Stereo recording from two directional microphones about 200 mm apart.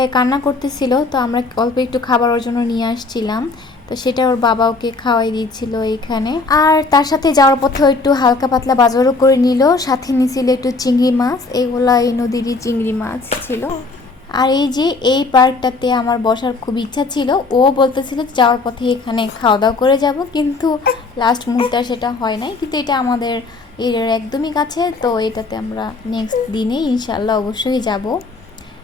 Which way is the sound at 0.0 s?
20° left (ahead or behind).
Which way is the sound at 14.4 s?
20° left (ahead or behind).